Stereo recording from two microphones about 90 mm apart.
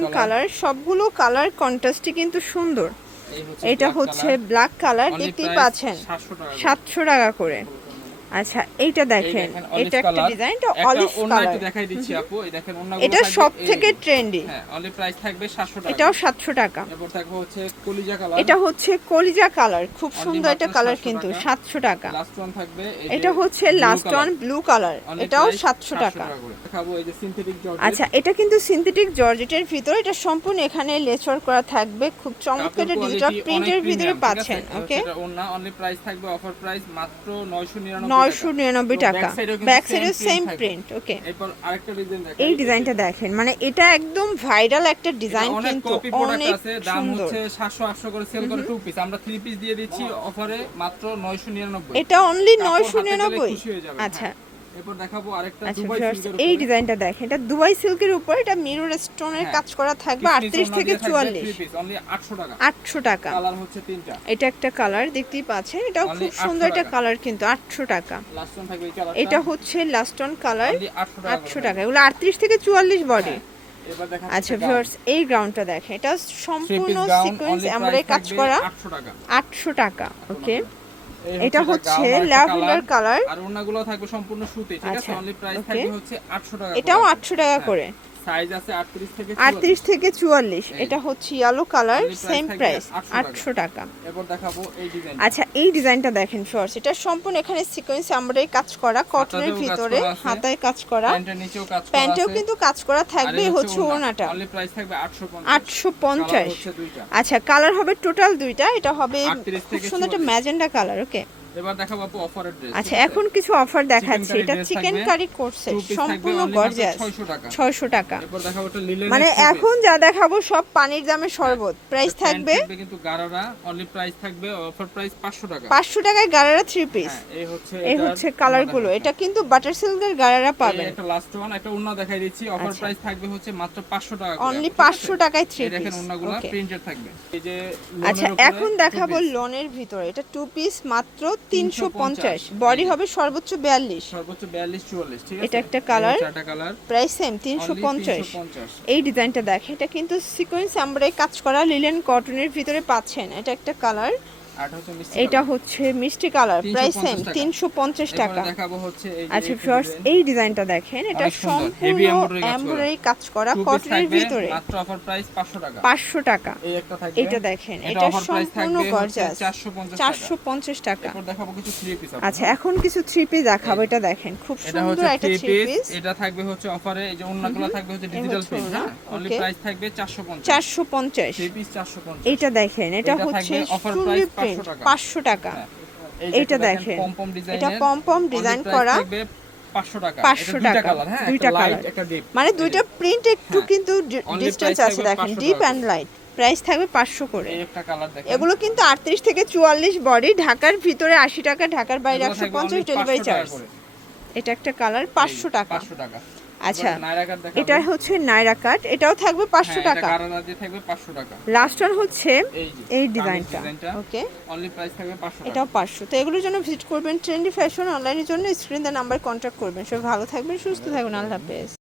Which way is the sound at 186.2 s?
20° right (ahead or behind).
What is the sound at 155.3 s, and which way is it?
Speech, 15° right (ahead or behind).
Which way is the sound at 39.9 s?
Centre (ahead or behind).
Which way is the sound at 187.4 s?
Centre (ahead or behind).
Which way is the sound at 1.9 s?
15° right (ahead or behind).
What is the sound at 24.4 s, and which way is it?
Speech, 5° right (ahead or behind).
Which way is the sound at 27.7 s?
20° right (ahead or behind).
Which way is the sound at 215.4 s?
Centre (ahead or behind).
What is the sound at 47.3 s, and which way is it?
Speech, 25° right (ahead or behind).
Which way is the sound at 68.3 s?
15° right (ahead or behind).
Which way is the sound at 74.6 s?
10° right (ahead or behind).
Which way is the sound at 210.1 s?
10° left (ahead or behind).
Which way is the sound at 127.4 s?
20° right (ahead or behind).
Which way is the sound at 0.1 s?
10° right (ahead or behind).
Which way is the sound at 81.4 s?
35° right (ahead or behind).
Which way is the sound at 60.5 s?
20° left (ahead or behind).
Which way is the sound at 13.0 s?
Centre (ahead or behind).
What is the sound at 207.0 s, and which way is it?
Speech, 15° right (ahead or behind).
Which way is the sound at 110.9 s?
10° left (ahead or behind).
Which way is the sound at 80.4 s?
15° right (ahead or behind).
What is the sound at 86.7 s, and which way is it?
Speech, 5° left (ahead or behind).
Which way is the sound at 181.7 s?
20° right (ahead or behind).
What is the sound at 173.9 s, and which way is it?
Speech, 40° right (ahead or behind).